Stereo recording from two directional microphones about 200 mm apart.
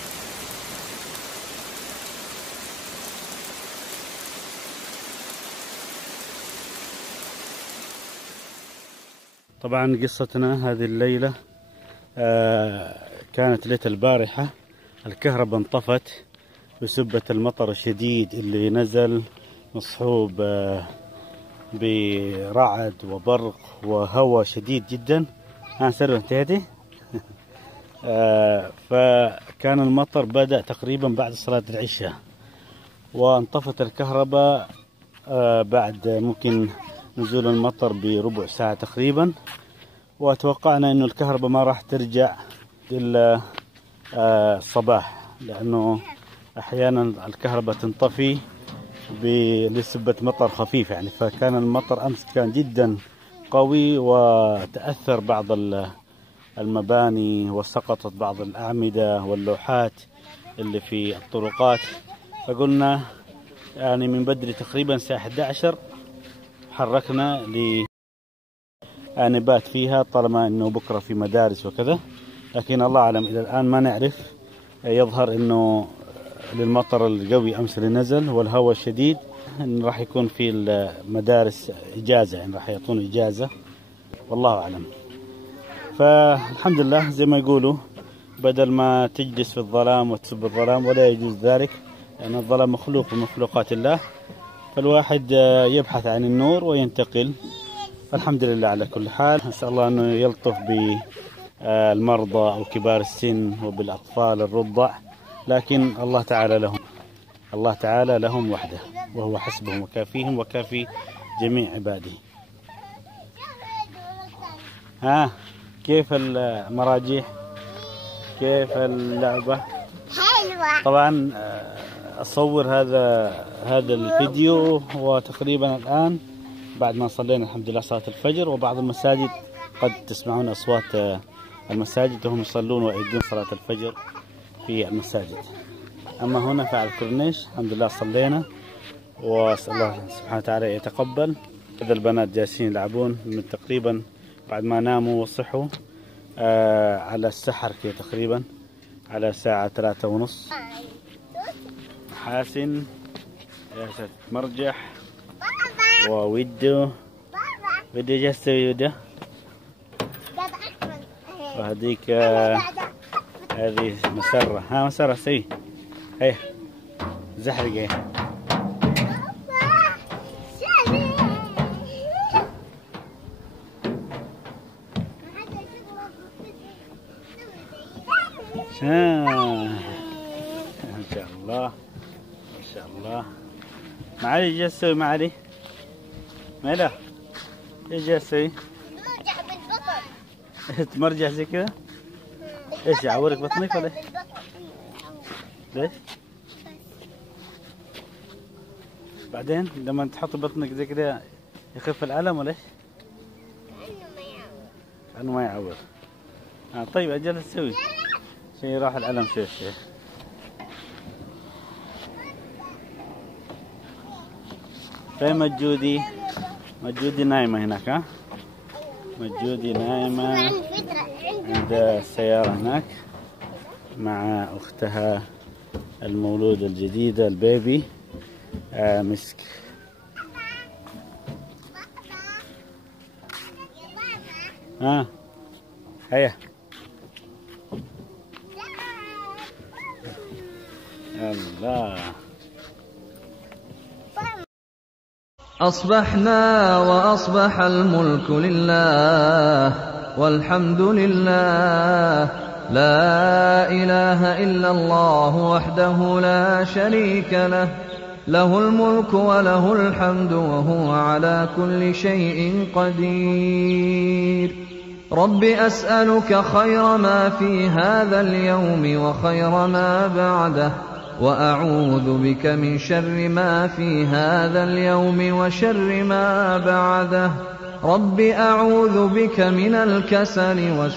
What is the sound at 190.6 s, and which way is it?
Speech, 15° left (ahead or behind).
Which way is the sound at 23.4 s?
10° right (ahead or behind).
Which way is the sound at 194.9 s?
5° left (ahead or behind).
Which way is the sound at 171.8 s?
45° left (ahead or behind).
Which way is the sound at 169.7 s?
45° left (ahead or behind).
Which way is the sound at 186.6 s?
5° left (ahead or behind).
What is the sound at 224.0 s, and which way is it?
Speech, 15° left (ahead or behind).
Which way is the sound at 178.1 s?
5° left (ahead or behind).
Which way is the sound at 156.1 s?
10° left (ahead or behind).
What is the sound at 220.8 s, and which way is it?
Children playing, 45° right (ahead or behind).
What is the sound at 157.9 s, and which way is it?
Speech, 10° left (ahead or behind).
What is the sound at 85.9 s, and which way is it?
Speech, 20° right (ahead or behind).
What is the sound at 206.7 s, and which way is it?
Speech, 5° left (ahead or behind).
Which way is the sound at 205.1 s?
15° left (ahead or behind).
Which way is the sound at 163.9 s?
10° left (ahead or behind).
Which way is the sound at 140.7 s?
Centre (ahead or behind).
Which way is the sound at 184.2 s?
5° left (ahead or behind).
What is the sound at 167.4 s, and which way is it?
Speech, 15° left (ahead or behind).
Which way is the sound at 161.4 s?
10° left (ahead or behind).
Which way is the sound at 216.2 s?
20° left (ahead or behind).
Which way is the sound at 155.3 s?
10° right (ahead or behind).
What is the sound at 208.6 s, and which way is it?
Speech, 20° left (ahead or behind).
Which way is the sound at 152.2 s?
5° left (ahead or behind).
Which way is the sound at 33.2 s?
15° right (ahead or behind).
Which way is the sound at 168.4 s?
15° right (ahead or behind).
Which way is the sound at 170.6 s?
45° left (ahead or behind).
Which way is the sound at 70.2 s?
15° right (ahead or behind).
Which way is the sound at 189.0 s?
50° right (ahead or behind).